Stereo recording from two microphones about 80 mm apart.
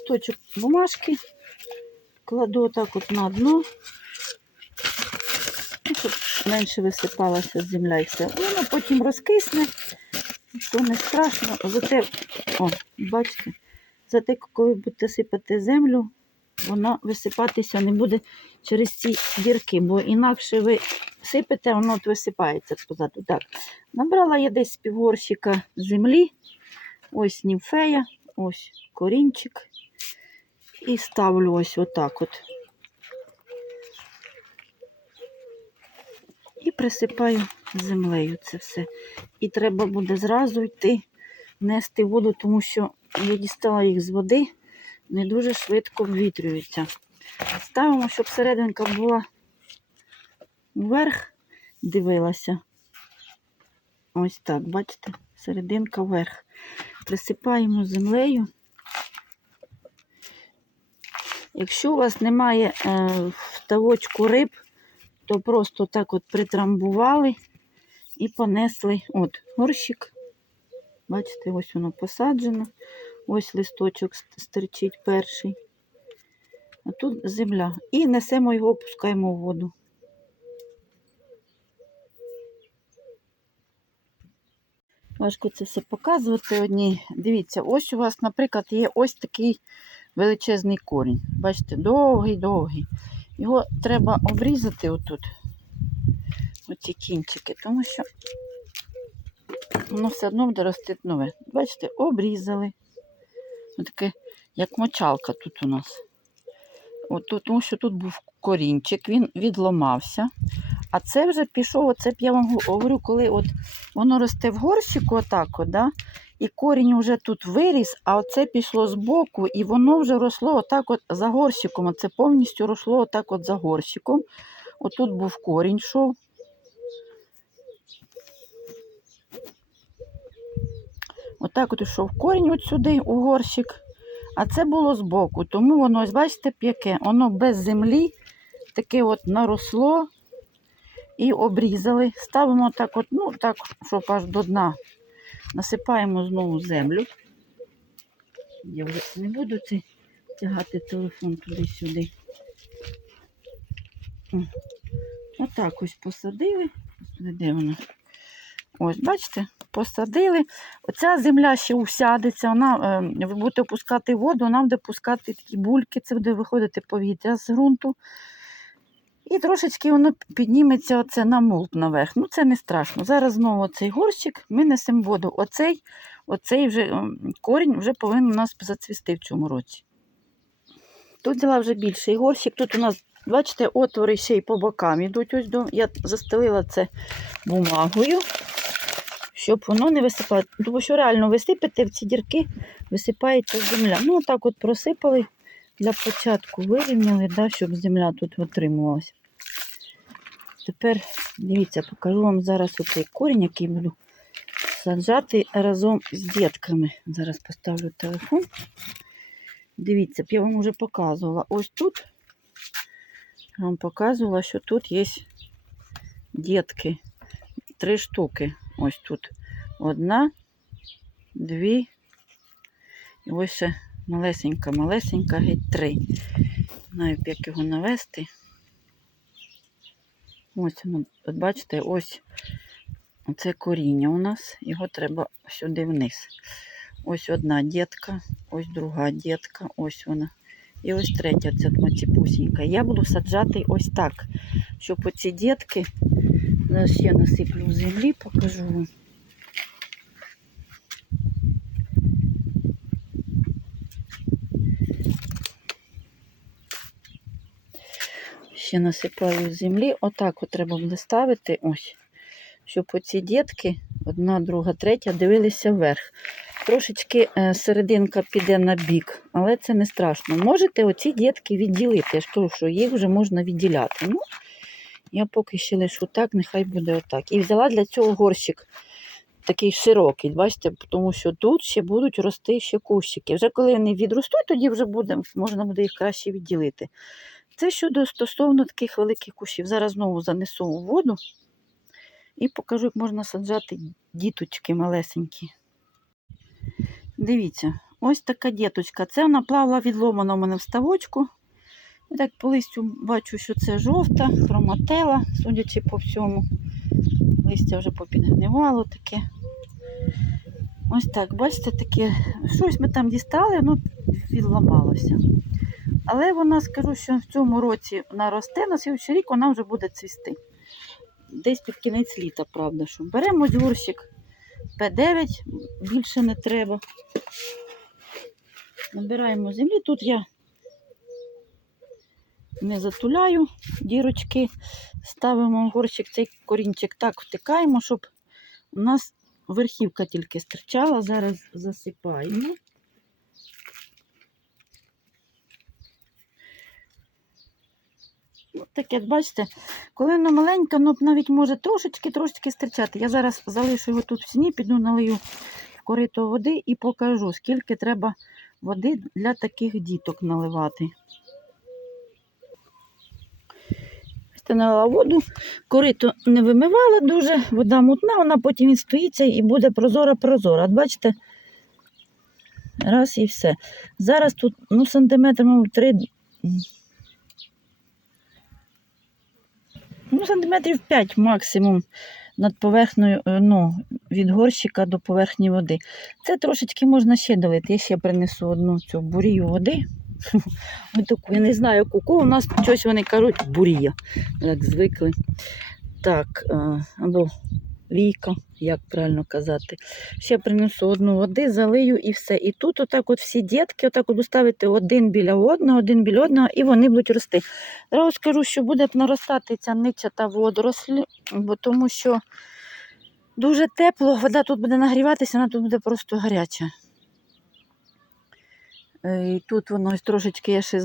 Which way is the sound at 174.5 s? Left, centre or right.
Right.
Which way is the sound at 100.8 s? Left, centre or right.
Right.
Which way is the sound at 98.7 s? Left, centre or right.
Right.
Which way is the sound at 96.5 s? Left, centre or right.
Right.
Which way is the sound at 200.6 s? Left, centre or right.
Right.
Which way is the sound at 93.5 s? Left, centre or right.
Right.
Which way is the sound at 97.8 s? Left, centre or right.
Left.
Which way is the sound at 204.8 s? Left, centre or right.
Centre.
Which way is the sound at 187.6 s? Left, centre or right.
Centre.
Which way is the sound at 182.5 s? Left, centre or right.
Centre.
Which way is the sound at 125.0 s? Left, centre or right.
Right.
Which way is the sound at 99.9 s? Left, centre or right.
Right.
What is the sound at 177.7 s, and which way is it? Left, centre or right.
Speech, right.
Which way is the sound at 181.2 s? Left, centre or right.
Centre.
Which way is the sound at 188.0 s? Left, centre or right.
Centre.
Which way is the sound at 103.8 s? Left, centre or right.
Centre.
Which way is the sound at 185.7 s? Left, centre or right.
Centre.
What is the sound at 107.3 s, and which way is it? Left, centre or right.
Speech, centre.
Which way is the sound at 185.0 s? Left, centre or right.
Centre.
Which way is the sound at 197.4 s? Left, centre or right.
Centre.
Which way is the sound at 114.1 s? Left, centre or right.
Right.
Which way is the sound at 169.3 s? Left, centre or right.
Right.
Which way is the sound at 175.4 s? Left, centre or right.
Right.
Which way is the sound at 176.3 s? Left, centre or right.
Right.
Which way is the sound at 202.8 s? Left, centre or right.
Right.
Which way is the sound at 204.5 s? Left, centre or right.
Right.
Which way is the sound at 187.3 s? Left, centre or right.
Right.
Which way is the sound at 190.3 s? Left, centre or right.
Centre.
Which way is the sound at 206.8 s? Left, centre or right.
Right.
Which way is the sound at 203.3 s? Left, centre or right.
Right.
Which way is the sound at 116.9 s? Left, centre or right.
Right.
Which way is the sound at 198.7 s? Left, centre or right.
Right.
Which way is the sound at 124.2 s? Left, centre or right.
Right.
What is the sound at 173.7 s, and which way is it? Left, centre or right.
Speech, right.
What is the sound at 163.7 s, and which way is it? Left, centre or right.
Speech, centre.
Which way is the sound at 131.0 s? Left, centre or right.
Right.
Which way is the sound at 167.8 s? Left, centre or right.
Right.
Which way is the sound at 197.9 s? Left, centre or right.
Right.